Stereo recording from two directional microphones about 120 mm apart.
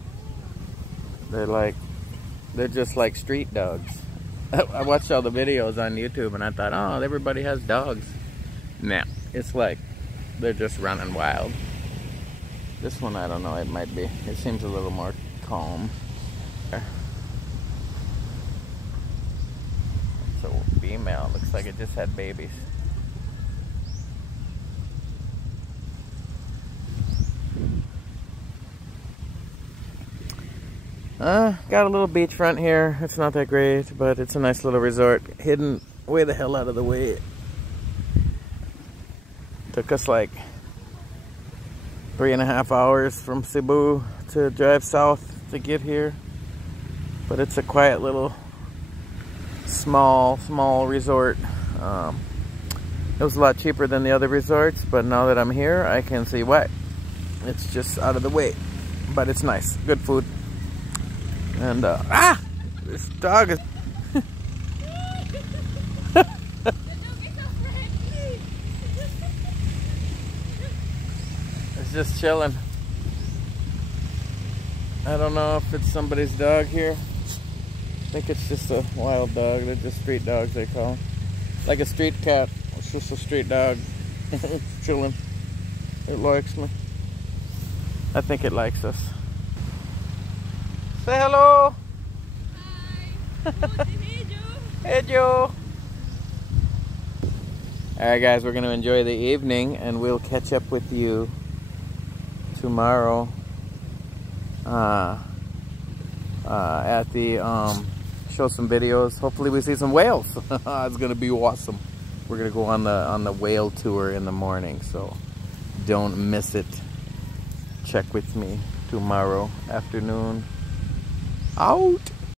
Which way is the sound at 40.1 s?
10° left (ahead or behind).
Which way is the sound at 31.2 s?
5° right (ahead or behind).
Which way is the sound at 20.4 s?
10° left (ahead or behind).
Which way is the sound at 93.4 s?
10° left (ahead or behind).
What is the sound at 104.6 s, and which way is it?
Speech, 20° left (ahead or behind).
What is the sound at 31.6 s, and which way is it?
Speech, 10° left (ahead or behind).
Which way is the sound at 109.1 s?
10° left (ahead or behind).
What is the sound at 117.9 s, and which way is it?
Speech, 15° left (ahead or behind).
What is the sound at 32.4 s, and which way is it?
Speech, 5° right (ahead or behind).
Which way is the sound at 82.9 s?
70° left (ahead or behind).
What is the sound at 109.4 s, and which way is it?
Speech, 20° left (ahead or behind).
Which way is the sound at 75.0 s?
5° left (ahead or behind).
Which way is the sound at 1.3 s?
20° left (ahead or behind).